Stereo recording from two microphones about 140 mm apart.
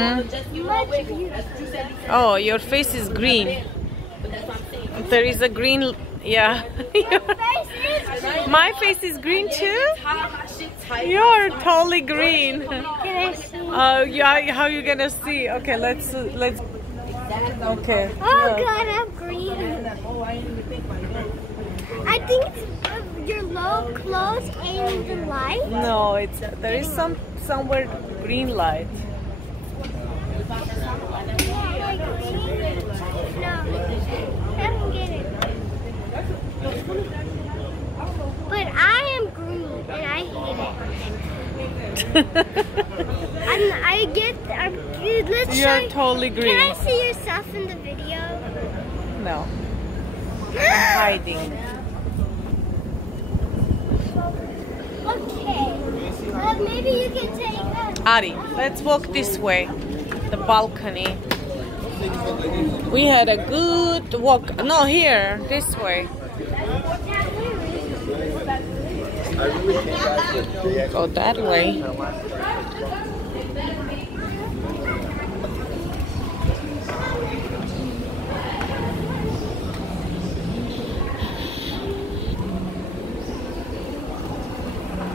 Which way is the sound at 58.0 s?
Centre (ahead or behind).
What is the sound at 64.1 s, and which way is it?
Speech, 40° right (ahead or behind).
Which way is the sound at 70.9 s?
30° right (ahead or behind).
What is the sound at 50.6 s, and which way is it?
A child's voice, 15° right (ahead or behind).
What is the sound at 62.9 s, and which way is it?
Speech, 40° right (ahead or behind).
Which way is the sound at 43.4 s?
15° right (ahead or behind).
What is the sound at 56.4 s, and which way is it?
A child's voice, 15° right (ahead or behind).